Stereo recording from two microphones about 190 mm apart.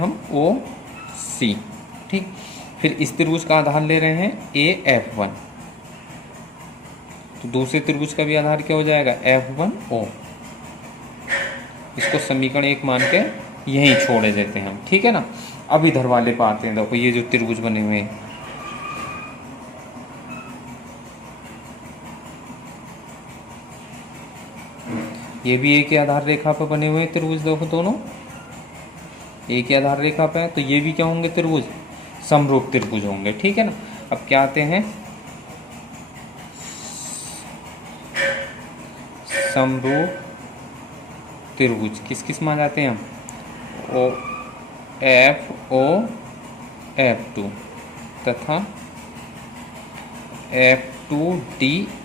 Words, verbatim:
हम ओ सी, ठीक। फिर इस त्रिभुज का आधार ले रहे हैं ए एफ वन, तो दूसरे त्रिभुज का भी आधार क्या हो जाएगा एफ वन ओ। इसको समीकरण एक मान के यहीं छोड़े देते हैं हम, ठीक है ना। अब इधर वाले पे आते हैं। देखो ये जो त्रिभुज बने हुए हैं, ये भी एक ही आधार रेखा पर बने हुए हैं त्रिभुज। देखो दोनों एक ही आधार रेखा पे है, तो ये भी क्या होंगे त्रिभुज, समरूप त्रिभुज होंगे, ठीक है ना। अब क्या आते हैं समरूप त्रिभुज किस किस मान जाते हैं हम, O F O F two तथा एफ टू डी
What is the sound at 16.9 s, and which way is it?
Speech, 35° left (ahead or behind).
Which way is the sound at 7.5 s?
35° left (ahead or behind).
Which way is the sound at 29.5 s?
30° left (ahead or behind).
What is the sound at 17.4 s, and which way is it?
Speech, 30° left (ahead or behind).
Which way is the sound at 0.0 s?
30° left (ahead or behind).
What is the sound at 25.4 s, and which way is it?
Speech, 25° left (ahead or behind).